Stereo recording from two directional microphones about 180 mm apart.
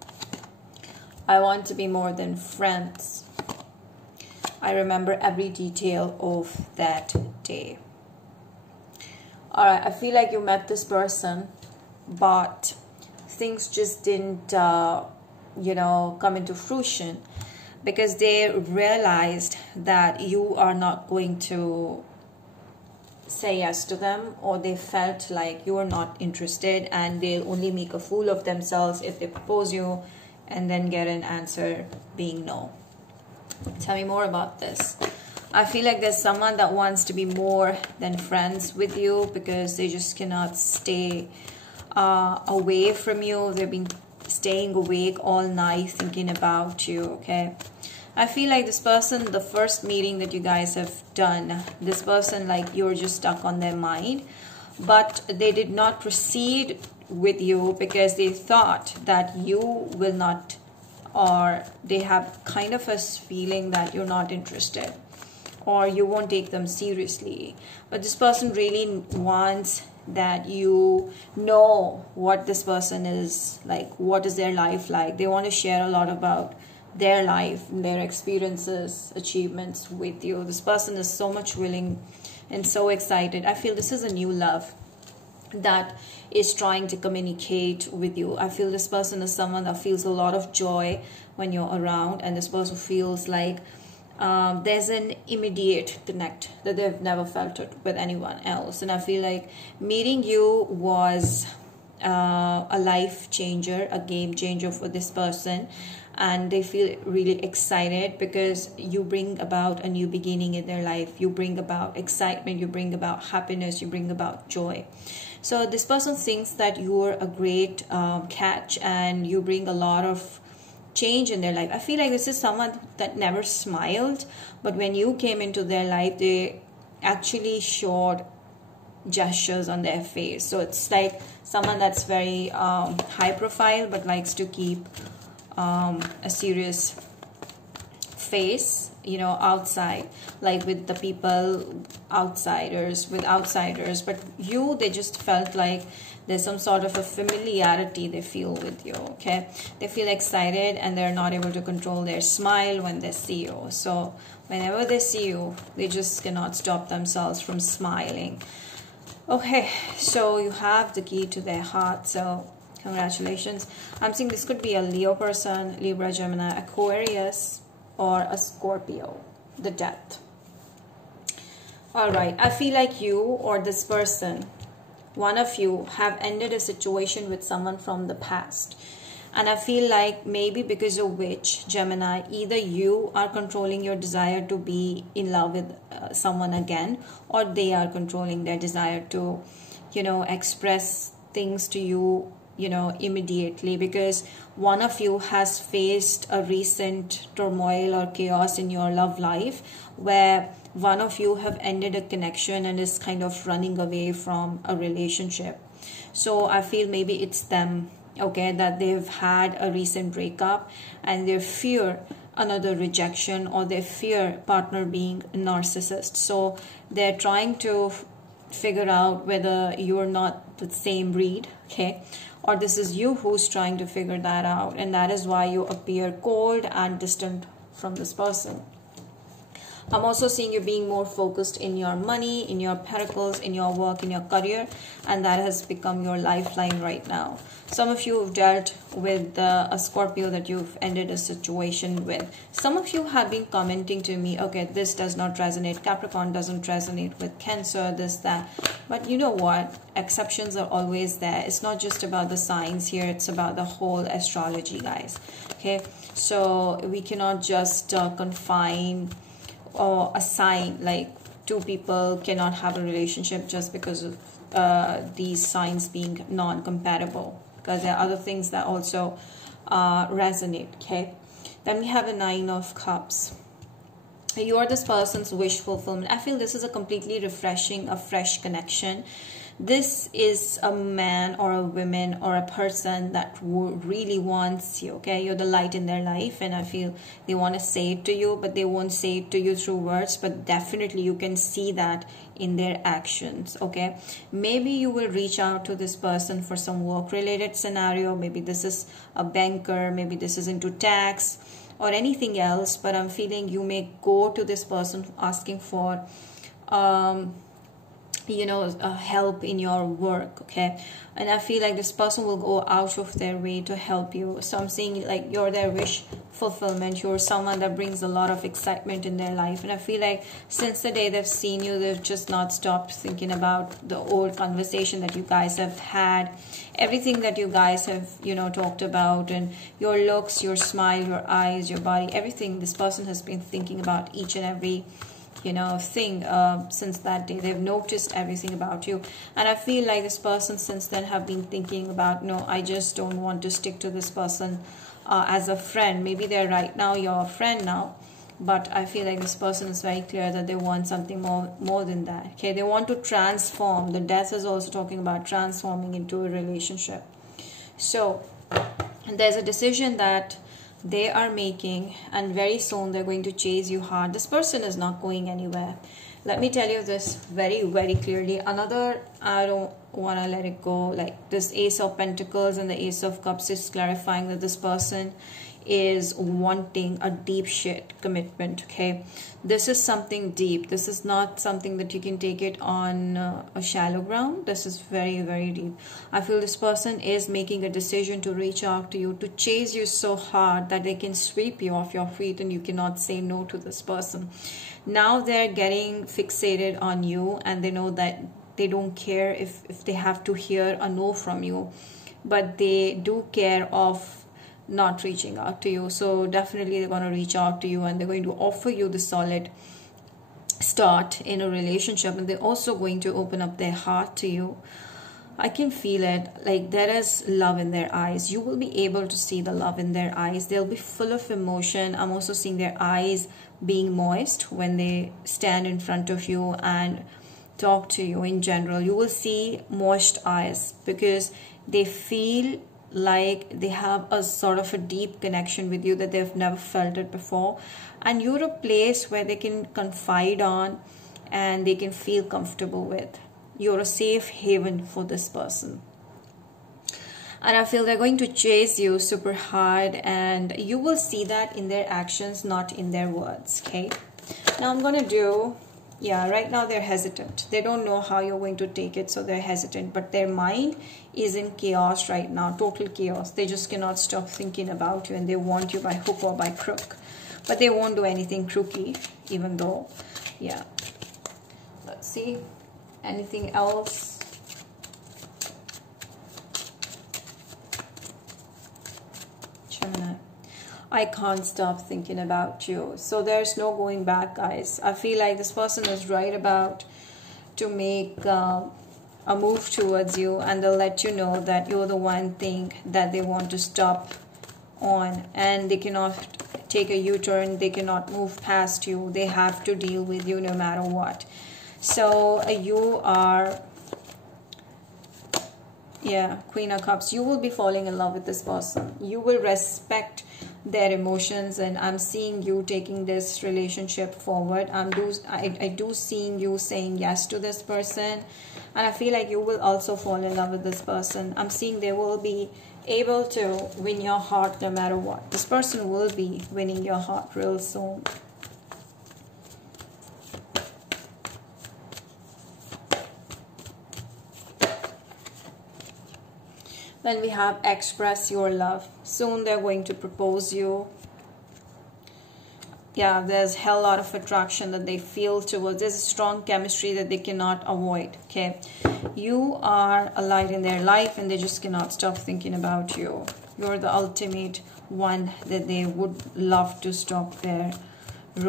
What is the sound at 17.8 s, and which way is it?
A woman's voice, 50° left (ahead or behind).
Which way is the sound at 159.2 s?
40° left (ahead or behind).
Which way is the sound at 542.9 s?
40° left (ahead or behind).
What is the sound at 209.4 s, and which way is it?
A woman's voice, 40° left (ahead or behind).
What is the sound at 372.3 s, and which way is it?
A woman's voice, 45° left (ahead or behind).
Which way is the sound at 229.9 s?
35° left (ahead or behind).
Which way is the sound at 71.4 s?
30° left (ahead or behind).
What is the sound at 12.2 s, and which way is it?
Speech, 35° left (ahead or behind).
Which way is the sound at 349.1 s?
45° left (ahead or behind).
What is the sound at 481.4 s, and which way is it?
A woman's voice, 25° left (ahead or behind).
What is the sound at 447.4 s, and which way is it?
A woman's voice, 45° left (ahead or behind).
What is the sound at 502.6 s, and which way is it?
Speech, 50° left (ahead or behind).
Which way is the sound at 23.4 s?
20° left (ahead or behind).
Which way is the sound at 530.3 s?
30° left (ahead or behind).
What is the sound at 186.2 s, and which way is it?
A woman's voice, 40° left (ahead or behind).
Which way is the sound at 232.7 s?
35° left (ahead or behind).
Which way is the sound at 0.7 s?
30° left (ahead or behind).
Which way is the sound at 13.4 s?
15° left (ahead or behind).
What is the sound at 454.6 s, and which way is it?
Speech, 25° left (ahead or behind).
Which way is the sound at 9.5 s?
25° left (ahead or behind).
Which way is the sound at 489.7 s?
50° left (ahead or behind).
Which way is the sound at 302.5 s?
40° left (ahead or behind).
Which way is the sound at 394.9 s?
50° left (ahead or behind).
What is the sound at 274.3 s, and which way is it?
Speech, 40° left (ahead or behind).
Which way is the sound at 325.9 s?
45° left (ahead or behind).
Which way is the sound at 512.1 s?
45° left (ahead or behind).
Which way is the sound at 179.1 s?
40° left (ahead or behind).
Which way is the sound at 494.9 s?
45° left (ahead or behind).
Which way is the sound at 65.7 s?
50° left (ahead or behind).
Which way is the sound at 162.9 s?
40° left (ahead or behind).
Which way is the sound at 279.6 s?
40° left (ahead or behind).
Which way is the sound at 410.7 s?
45° left (ahead or behind).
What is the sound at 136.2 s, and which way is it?
Speech, 45° left (ahead or behind).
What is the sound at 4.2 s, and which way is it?
Speech, 40° left (ahead or behind).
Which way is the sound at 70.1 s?
45° left (ahead or behind).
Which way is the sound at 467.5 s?
50° left (ahead or behind).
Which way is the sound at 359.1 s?
40° left (ahead or behind).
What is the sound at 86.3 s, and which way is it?
A woman's voice, 40° left (ahead or behind).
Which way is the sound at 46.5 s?
45° left (ahead or behind).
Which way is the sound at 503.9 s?
40° left (ahead or behind).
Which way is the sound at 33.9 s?
40° left (ahead or behind).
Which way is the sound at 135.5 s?
40° left (ahead or behind).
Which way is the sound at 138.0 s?
40° left (ahead or behind).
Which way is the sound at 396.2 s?
50° left (ahead or behind).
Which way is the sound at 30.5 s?
40° left (ahead or behind).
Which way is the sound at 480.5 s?
45° left (ahead or behind).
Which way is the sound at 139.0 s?
45° left (ahead or behind).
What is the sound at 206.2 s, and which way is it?
Speech, 40° left (ahead or behind).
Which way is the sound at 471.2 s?
30° left (ahead or behind).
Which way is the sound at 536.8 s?
30° left (ahead or behind).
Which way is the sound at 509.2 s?
35° left (ahead or behind).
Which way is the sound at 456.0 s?
35° left (ahead or behind).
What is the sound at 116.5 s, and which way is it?
A woman's voice, 40° left (ahead or behind).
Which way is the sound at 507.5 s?
25° left (ahead or behind).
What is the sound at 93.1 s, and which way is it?
A woman's voice, 45° left (ahead or behind).